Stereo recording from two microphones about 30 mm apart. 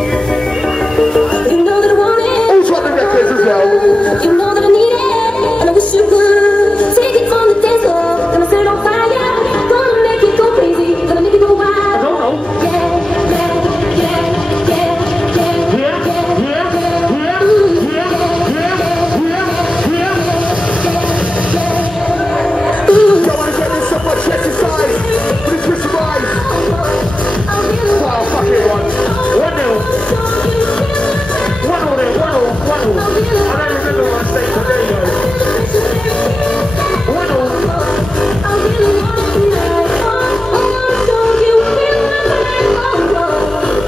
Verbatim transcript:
You know that I want it. Who's on the records as well? You know that I need it, and I wish you would take it from the dance floor. Gonna set it on fire, gonna make it go crazy, gonna make it go wild. I don't know. Yeah, yeah, yeah, yeah, yeah, yeah, yeah, yeah, yeah, yeah, yeah, yeah. Don't wanna get this up my chest inside, but it's crystallized. Wow, fuck it, one. One nil. One all there, one all, one all. I don't remember my state, but there you go. One all.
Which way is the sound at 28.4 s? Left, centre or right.
Left.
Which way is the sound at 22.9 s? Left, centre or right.
Left.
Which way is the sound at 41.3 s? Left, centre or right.
Centre.